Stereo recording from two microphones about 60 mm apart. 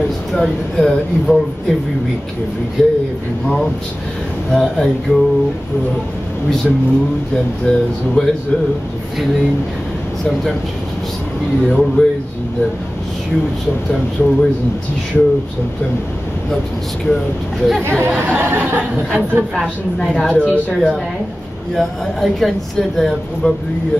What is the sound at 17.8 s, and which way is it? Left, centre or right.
Speech, right.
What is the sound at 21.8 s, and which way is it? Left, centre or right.
Speech, centre.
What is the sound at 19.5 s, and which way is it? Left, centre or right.
A woman's voice, centre.